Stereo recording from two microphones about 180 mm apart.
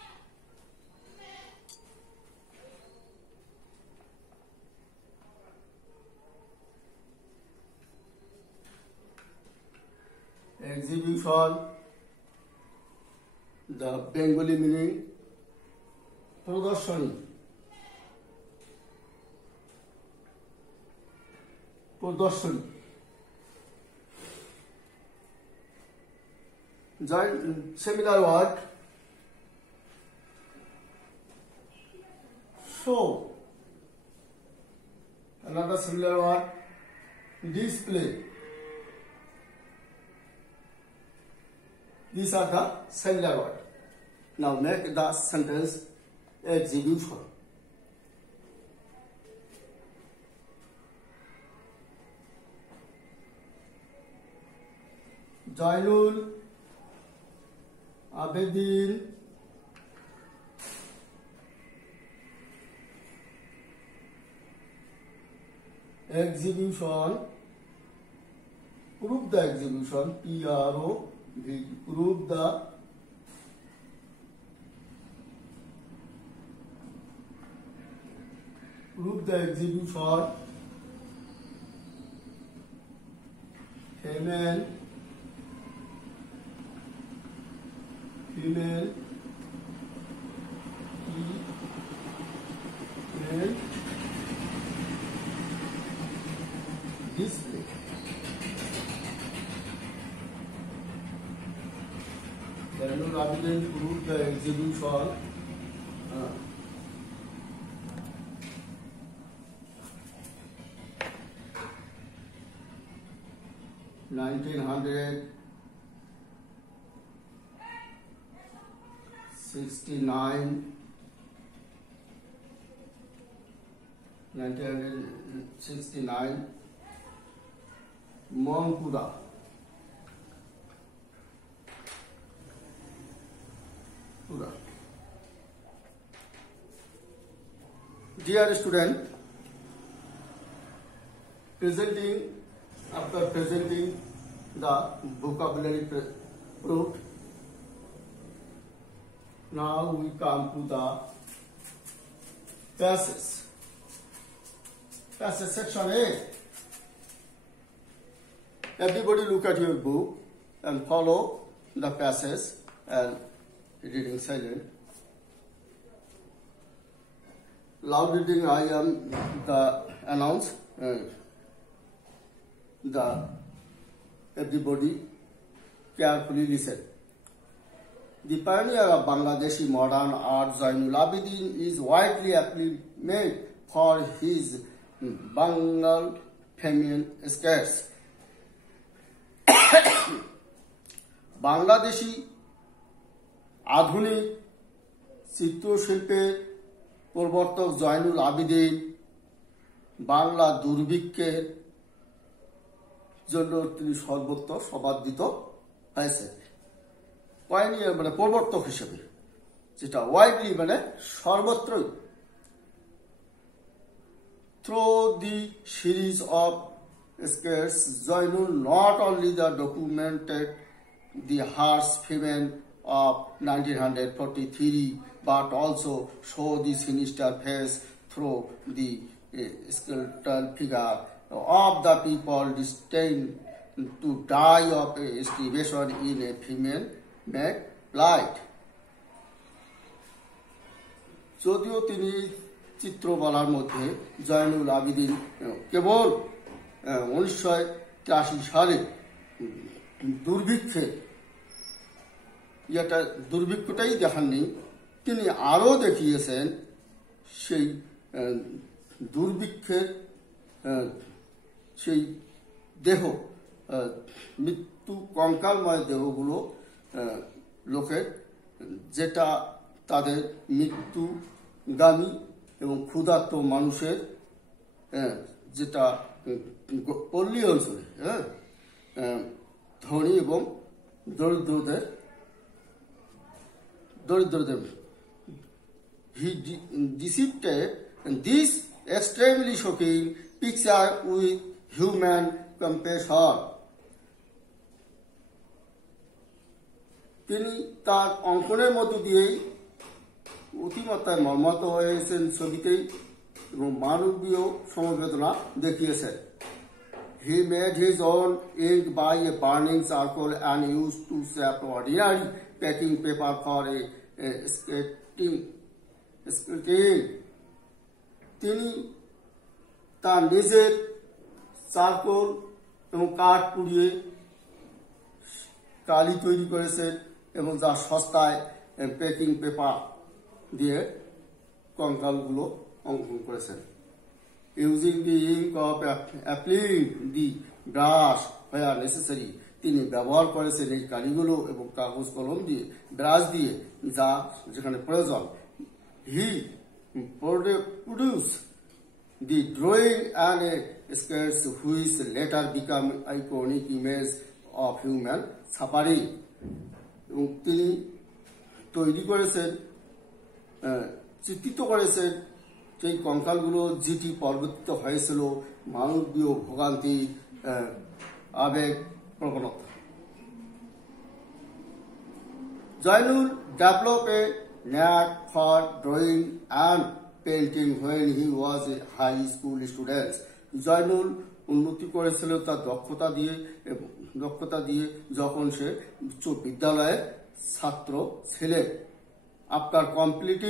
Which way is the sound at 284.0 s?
5° left (ahead or behind).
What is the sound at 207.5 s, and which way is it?
A man's voice, 5° left (ahead or behind).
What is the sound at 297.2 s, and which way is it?
A man's voice, 10° left (ahead or behind).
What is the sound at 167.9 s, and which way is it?
A man's voice, 20° left (ahead or behind).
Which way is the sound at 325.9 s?
15° left (ahead or behind).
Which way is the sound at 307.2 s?
10° left (ahead or behind).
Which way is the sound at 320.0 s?
15° left (ahead or behind).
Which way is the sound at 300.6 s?
10° left (ahead or behind).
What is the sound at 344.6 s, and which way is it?
A man's voice, 10° left (ahead or behind).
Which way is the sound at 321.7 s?
10° left (ahead or behind).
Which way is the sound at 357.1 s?
20° left (ahead or behind).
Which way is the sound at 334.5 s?
10° left (ahead or behind).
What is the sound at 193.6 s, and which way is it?
Speech, 10° left (ahead or behind).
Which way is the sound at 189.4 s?
10° left (ahead or behind).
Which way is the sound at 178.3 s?
10° left (ahead or behind).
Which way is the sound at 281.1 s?
10° left (ahead or behind).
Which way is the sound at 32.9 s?
10° right (ahead or behind).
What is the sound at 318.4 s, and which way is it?
A man's voice, 15° left (ahead or behind).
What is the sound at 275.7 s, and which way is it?
A man's voice, 5° left (ahead or behind).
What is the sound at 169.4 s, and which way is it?
Speech, 10° left (ahead or behind).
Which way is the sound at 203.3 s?
10° left (ahead or behind).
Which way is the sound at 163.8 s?
5° left (ahead or behind).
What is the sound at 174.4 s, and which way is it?
A man's voice, 15° left (ahead or behind).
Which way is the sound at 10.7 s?
10° left (ahead or behind).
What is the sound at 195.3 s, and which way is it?
Speech, 15° left (ahead or behind).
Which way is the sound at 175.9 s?
10° left (ahead or behind).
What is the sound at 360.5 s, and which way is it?
A man's voice, 10° left (ahead or behind).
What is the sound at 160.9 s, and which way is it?
A man's voice, 10° left (ahead or behind).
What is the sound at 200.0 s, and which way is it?
A man's voice, 5° left (ahead or behind).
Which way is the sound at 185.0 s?
10° left (ahead or behind).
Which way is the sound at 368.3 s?
10° left (ahead or behind).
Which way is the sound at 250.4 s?
15° left (ahead or behind).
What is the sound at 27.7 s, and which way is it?
Speech, centre (ahead or behind).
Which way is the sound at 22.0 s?
5° right (ahead or behind).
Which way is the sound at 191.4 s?
5° left (ahead or behind).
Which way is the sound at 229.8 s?
5° left (ahead or behind).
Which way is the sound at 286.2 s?
5° left (ahead or behind).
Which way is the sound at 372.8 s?
10° left (ahead or behind).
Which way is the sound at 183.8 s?
15° left (ahead or behind).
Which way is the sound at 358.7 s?
10° left (ahead or behind).